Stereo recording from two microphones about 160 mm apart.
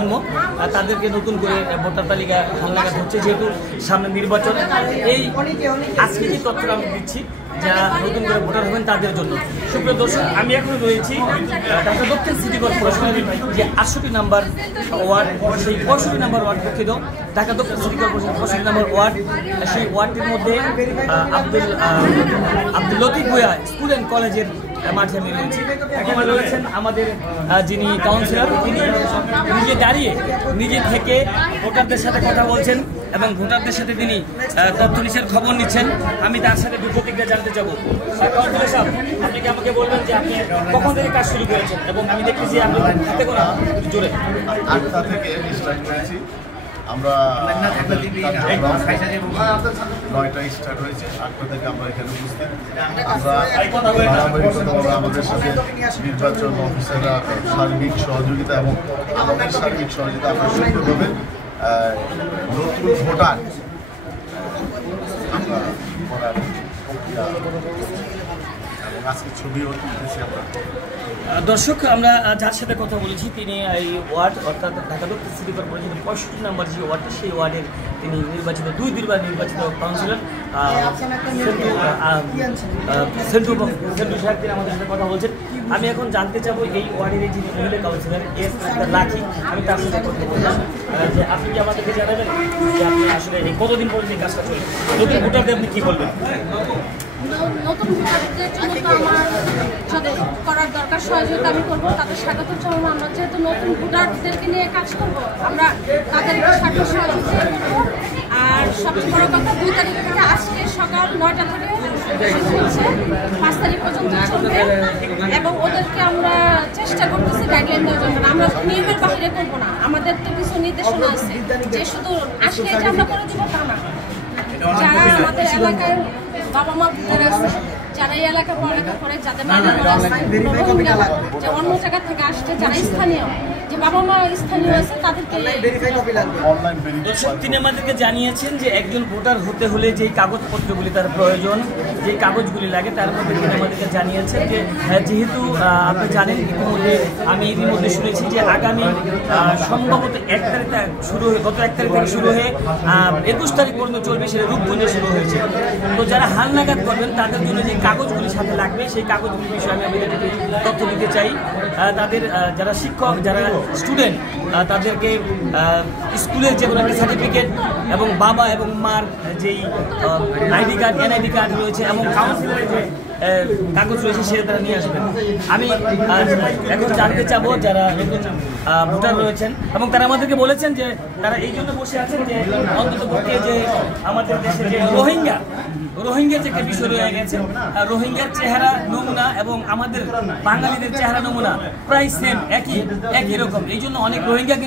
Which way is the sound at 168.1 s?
20° right (ahead or behind).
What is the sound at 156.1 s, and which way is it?
A man's voice, 15° right (ahead or behind).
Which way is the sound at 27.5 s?
20° right (ahead or behind).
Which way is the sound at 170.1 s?
15° right (ahead or behind).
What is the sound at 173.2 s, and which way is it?
Speech, 20° right (ahead or behind).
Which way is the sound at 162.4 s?
15° right (ahead or behind).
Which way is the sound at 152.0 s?
20° right (ahead or behind).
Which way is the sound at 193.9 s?
20° right (ahead or behind).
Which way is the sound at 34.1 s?
90° right.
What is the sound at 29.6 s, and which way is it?
Speech, 30° right (ahead or behind).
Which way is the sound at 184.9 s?
20° right (ahead or behind).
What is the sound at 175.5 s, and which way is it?
A woman's voice, 20° right (ahead or behind).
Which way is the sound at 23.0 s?
20° right (ahead or behind).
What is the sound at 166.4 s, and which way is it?
A man's voice, 20° right (ahead or behind).